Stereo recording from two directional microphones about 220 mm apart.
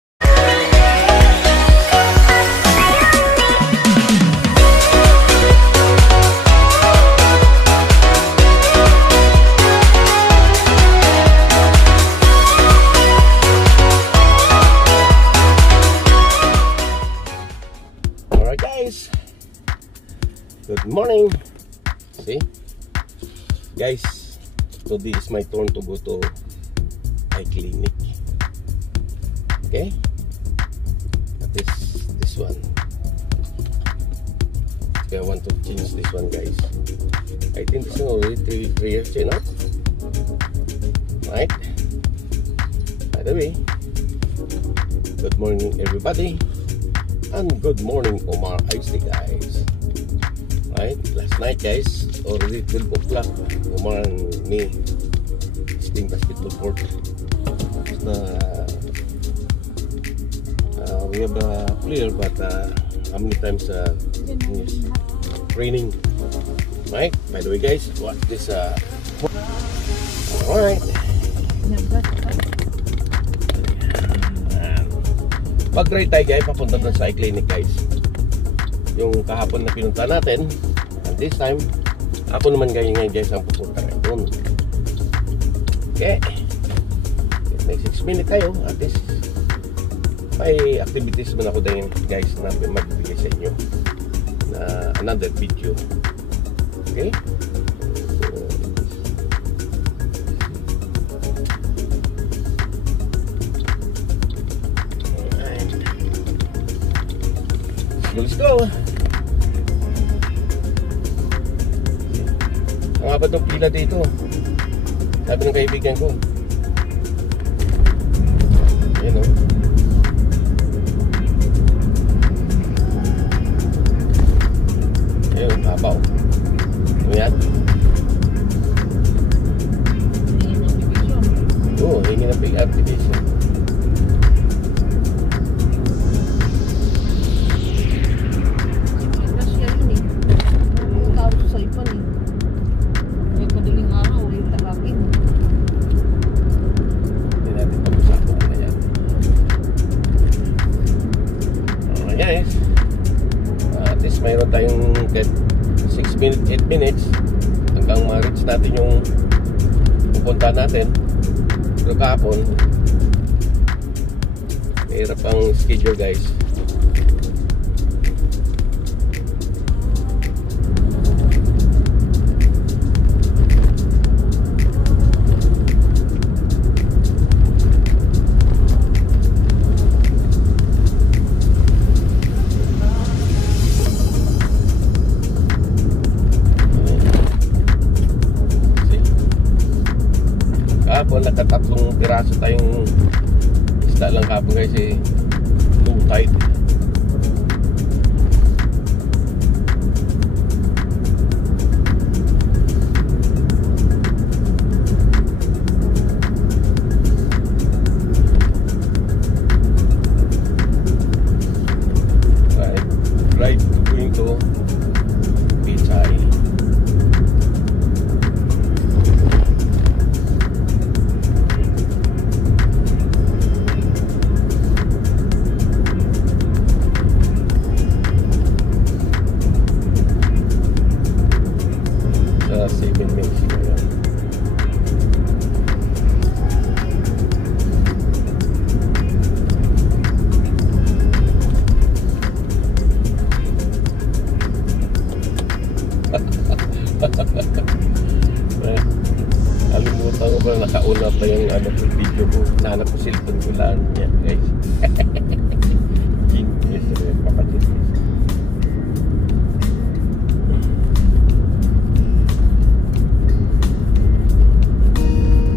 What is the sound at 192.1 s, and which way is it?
Speech, 15° right (ahead or behind).